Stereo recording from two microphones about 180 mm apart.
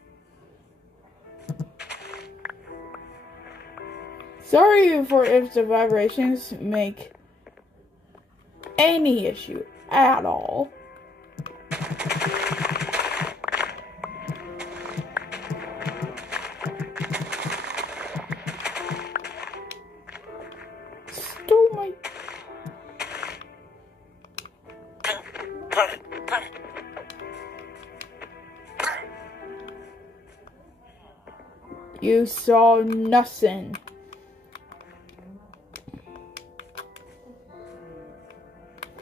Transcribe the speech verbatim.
Sorry for if the vibrations make any issue at all. Stole my... You saw nothing.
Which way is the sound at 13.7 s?
65° left (ahead or behind).